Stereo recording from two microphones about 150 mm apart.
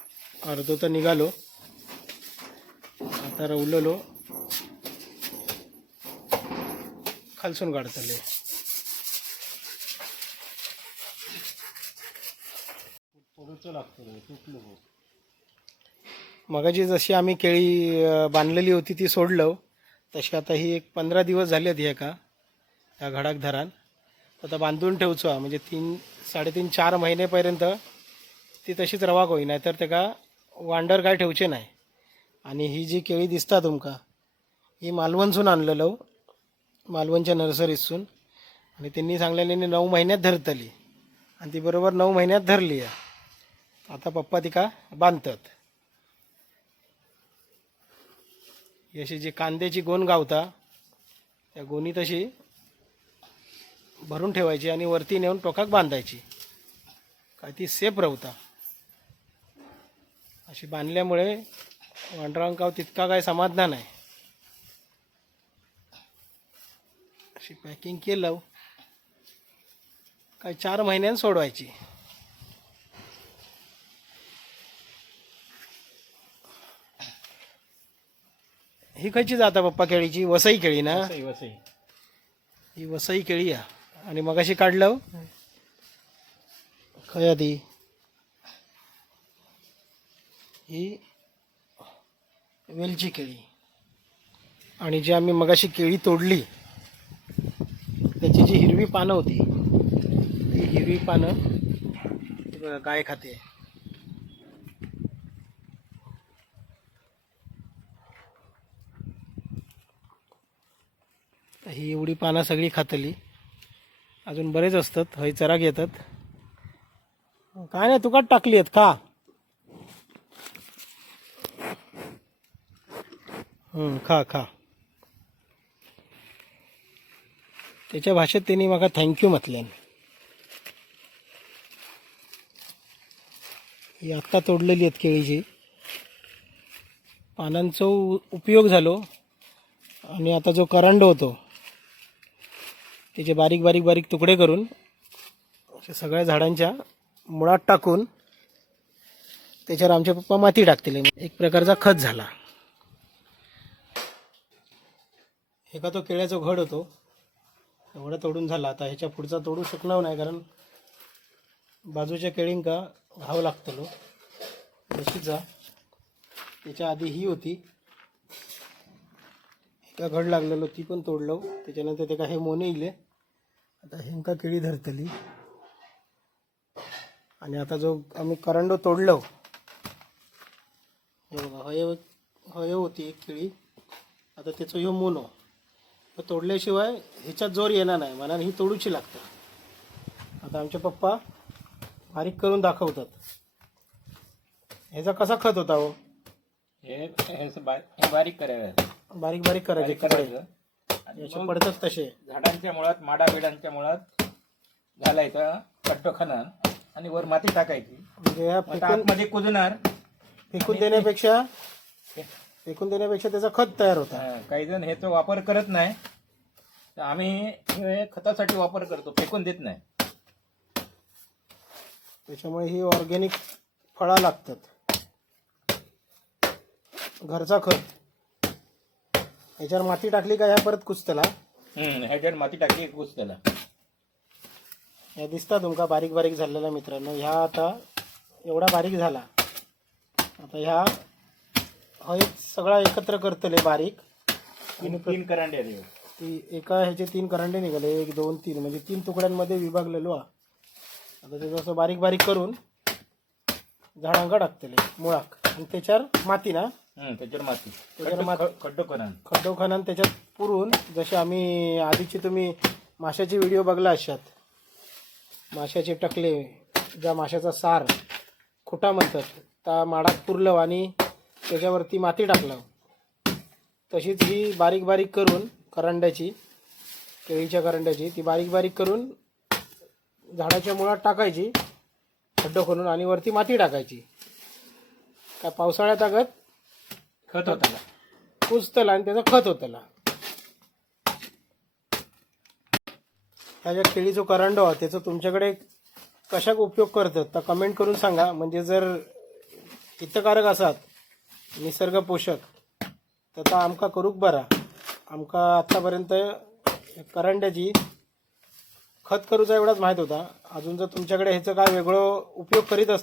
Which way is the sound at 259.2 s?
10° left (ahead or behind).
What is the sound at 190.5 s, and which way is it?
Speech, 10° left (ahead or behind).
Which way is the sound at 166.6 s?
5° left (ahead or behind).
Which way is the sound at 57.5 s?
5° left (ahead or behind).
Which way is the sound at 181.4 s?
5° left (ahead or behind).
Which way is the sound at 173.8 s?
25° left (ahead or behind).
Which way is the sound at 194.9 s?
10° left (ahead or behind).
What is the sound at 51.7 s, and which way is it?
Speech, 5° left (ahead or behind).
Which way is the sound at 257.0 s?
30° left (ahead or behind).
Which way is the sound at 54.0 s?
5° right (ahead or behind).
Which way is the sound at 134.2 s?
60° left (ahead or behind).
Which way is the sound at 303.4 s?
Centre (ahead or behind).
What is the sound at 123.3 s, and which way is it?
Speech, 10° right (ahead or behind).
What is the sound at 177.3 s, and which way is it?
Speech, 15° left (ahead or behind).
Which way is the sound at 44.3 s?
10° left (ahead or behind).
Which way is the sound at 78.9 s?
Centre (ahead or behind).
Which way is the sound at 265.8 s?
5° left (ahead or behind).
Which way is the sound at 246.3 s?
10° left (ahead or behind).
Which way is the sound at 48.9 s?
5° left (ahead or behind).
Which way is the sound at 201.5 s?
10° left (ahead or behind).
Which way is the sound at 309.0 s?
10° left (ahead or behind).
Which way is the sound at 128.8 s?
40° left (ahead or behind).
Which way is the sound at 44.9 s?
10° left (ahead or behind).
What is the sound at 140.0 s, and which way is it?
Speech, 50° left (ahead or behind).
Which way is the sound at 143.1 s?
50° left (ahead or behind).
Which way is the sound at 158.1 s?
Centre (ahead or behind).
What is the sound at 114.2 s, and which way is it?
Speech, 40° left (ahead or behind).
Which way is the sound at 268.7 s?
5° left (ahead or behind).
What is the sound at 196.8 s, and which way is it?
Speech, 40° left (ahead or behind).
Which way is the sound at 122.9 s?
20° right (ahead or behind).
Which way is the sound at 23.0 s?
5° right (ahead or behind).